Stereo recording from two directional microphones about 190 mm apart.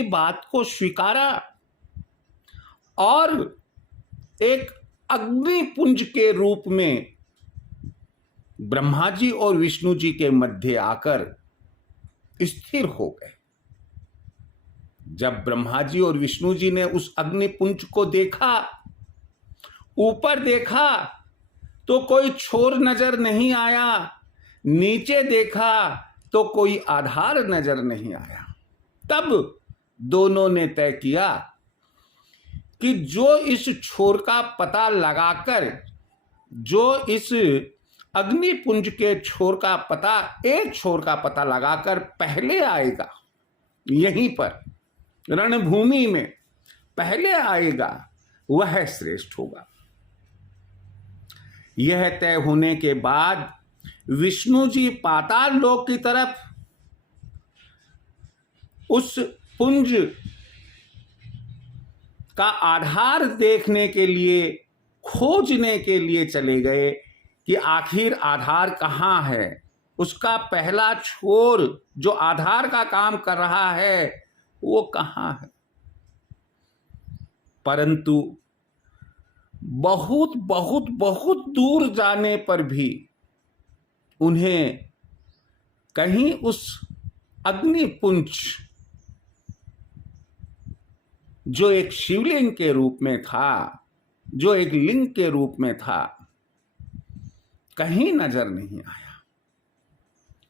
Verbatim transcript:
बात को स्वीकारा और एक अग्निपुंज के रूप में ब्रह्मा जी और विष्णु जी के मध्य आकर स्थिर हो गए। जब ब्रह्मा जी और विष्णु जी ने उस अग्निपुंज को देखा, ऊपर देखा तो कोई छोर नजर नहीं आया, नीचे देखा तो कोई आधार नजर नहीं आया। तब दोनों ने तय किया कि जो इस छोर का पता लगाकर, जो इस अग्निपुंज के छोर का पता, एक छोर का पता लगाकर पहले आएगा, यहीं पर रणभूमि में पहले आएगा, वह श्रेष्ठ होगा। यह तय होने के बाद विष्णु जी पाताल लोक की तरफ उस पुंज का आधार देखने के लिए, खोजने के लिए चले गए कि आखिर आधार कहाँ है। उसका पहला छोर जो आधार का काम कर रहा है वो कहाँ है। परंतु बहुत बहुत बहुत दूर जाने पर भी उन्हें कहीं उस अग्निपुंज, जो एक शिवलिंग के रूप में था, जो एक लिंग के रूप में था, कहीं नजर नहीं आया।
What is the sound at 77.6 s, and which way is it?
Speech, 25° left (ahead or behind).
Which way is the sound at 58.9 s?
25° left (ahead or behind).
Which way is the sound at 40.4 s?
30° left (ahead or behind).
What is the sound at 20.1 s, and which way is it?
A man's voice, 30° left (ahead or behind).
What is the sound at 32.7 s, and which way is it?
A man's voice, 30° left (ahead or behind).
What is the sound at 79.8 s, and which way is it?
Speech, 25° left (ahead or behind).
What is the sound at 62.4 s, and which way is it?
Speech, 25° left (ahead or behind).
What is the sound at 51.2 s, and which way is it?
Speech, 20° left (ahead or behind).